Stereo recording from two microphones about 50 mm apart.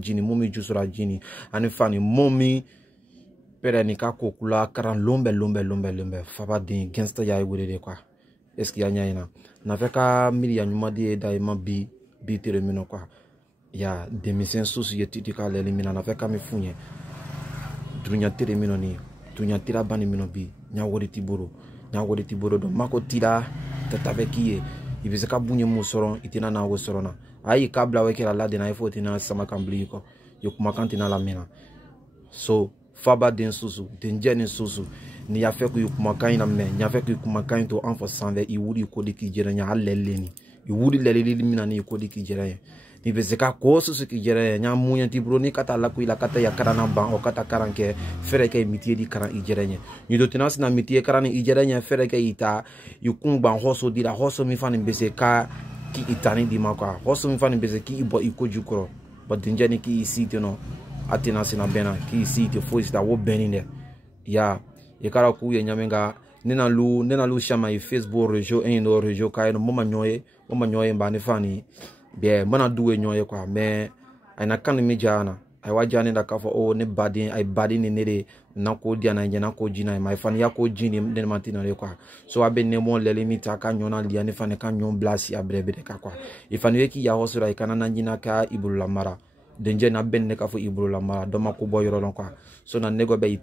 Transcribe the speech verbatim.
jini mumi jusura jini ani fani momi pere ni ka ko kula karan lombe lombe lombe lombe faba din gangsta ya wure de quoi est-ce qu'il y a ina na fe ka mili ya nyuma di da ma bi bi termino quoi ya démission société ti ka le mina na fe ka mi funye dunya termino ni dunya tira bani mino bi nya wori tiboro nya wori tiboro do mako tira tatabe kiye ibise ka bunye musoron itina na wo sorona ayi kabla weke la de na ifo tina sama kambli ko yo kuma kantina la mina so faba den susu den jeni susu ni ya fe ku yo kuma kan me nya fe ku kuma kan to enfo sanve i wuri ko de ki jere nya halele ni i wuri lele mina ni ko de ki jere ni bise ka ko susu ki jere nya munya ti bro ni kata la ku ila kata ya karana ban o kata karanke fere ke mitie di karan i jere nya ni do tina sina mitie karan i jere nya fere ke ita yu kumba hoso di la hoso mi fani bise ka ki itani di makwa hoso mi fani bese ki ibo iko jukro but dinjani ki isite no atina sina bena ki isite force da wo beninde ya e kara ku ye nyamenga nena lu nena lu shama i Facebook rejo en do rejo kai no mama nyoye mama nyoye mbani fani be mana duwe nyoye kwa me aina kan mi jana ai wajani da kafo o ne badin ai badin ne de na ko dia na njana ko jina mai fani ya ko jini den matina le kwa so abe ne mo le limita ka nyona lia ne fani ka nyon blasi abrebe de ka kwa ifani ki ya hosura ikana na njina ka ibulu lamara denje na ben ne kafo ibulu lamara do ma ko boyro lon kwa so na nego be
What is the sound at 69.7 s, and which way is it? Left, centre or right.
Speech, left.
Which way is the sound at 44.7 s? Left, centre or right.
Left.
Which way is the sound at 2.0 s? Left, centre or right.
Left.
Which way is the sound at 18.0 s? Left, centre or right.
Left.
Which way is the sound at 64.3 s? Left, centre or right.
Left.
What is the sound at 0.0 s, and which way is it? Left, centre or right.
Speech, left.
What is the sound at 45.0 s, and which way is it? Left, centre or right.
Speech, left.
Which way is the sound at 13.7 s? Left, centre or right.
Left.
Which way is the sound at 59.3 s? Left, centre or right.
Left.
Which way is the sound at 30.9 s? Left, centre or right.
Left.